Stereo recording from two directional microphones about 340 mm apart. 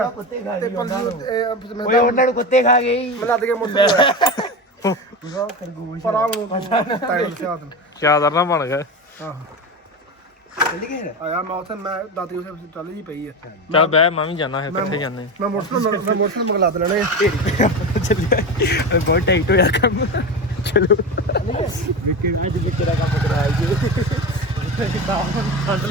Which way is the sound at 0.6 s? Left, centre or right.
Centre.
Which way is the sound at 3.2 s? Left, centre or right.
Centre.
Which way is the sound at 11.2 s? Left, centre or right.
Centre.